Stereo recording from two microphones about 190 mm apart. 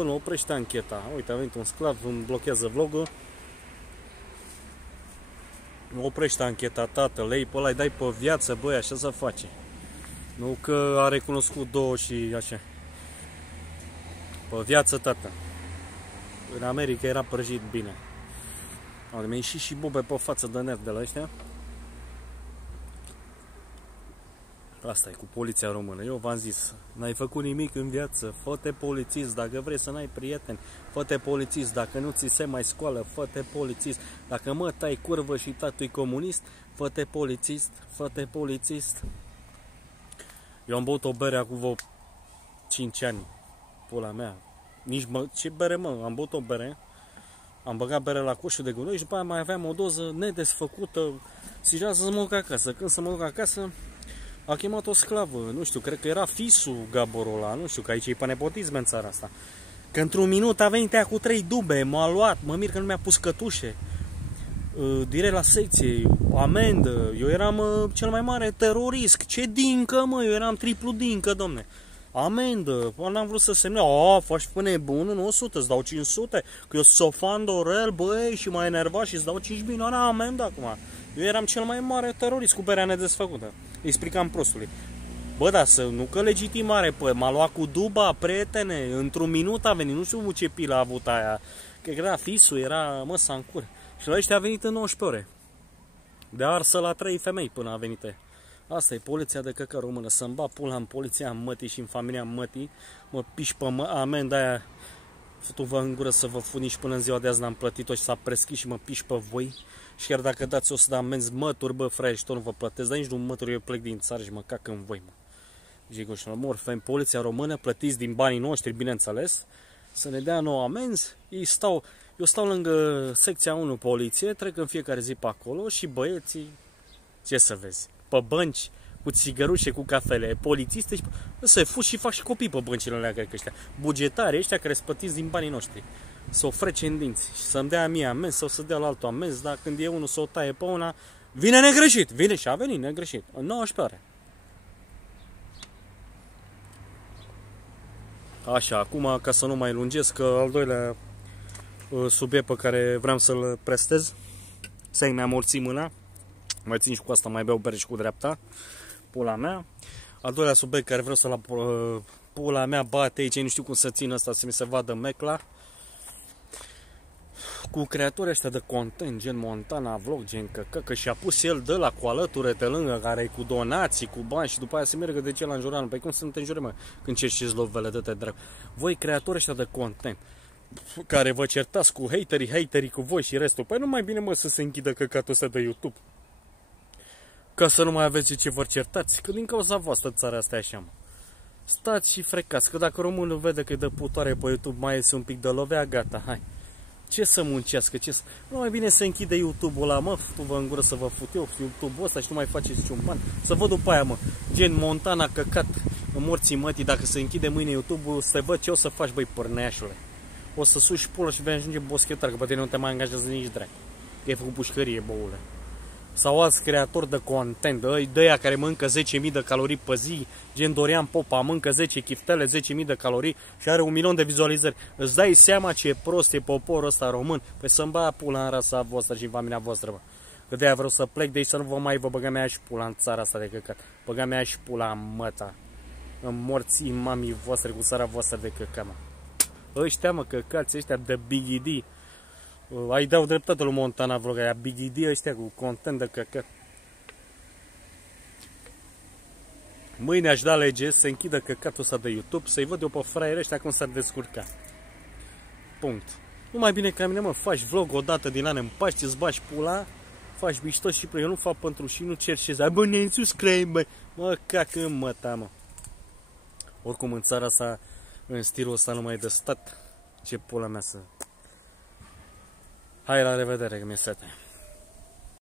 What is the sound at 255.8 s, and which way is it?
Speech, 10° left (ahead or behind).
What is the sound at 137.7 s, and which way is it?
Speech, centre (ahead or behind).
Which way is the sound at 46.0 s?
10° left (ahead or behind).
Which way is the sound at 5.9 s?
Centre (ahead or behind).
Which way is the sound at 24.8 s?
10° left (ahead or behind).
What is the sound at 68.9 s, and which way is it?
Speech, 5° left (ahead or behind).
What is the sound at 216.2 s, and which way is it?
Speech, 10° left (ahead or behind).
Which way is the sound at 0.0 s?
10° left (ahead or behind).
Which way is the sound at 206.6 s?
5° left (ahead or behind).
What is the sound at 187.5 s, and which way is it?
Speech, 10° left (ahead or behind).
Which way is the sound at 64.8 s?
5° left (ahead or behind).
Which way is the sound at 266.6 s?
10° left (ahead or behind).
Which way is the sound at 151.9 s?
5° left (ahead or behind).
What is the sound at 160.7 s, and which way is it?
Speech, centre (ahead or behind).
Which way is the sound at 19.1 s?
5° left (ahead or behind).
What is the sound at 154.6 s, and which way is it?
Tick-tock, 25° left (ahead or behind).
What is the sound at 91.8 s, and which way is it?
Speech, 5° left (ahead or behind).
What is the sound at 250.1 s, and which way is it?
Speech, 5° left (ahead or behind).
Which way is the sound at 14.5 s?
5° left (ahead or behind).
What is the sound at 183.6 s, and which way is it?
Speech, 10° left (ahead or behind).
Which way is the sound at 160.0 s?
5° left (ahead or behind).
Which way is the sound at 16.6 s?
5° left (ahead or behind).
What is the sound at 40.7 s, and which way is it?
Speech, 10° left (ahead or behind).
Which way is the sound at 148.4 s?
10° left (ahead or behind).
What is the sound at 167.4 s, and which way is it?
Speech, 5° left (ahead or behind).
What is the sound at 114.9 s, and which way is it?
Speech, 5° left (ahead or behind).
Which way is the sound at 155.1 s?
10° left (ahead or behind).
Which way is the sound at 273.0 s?
10° left (ahead or behind).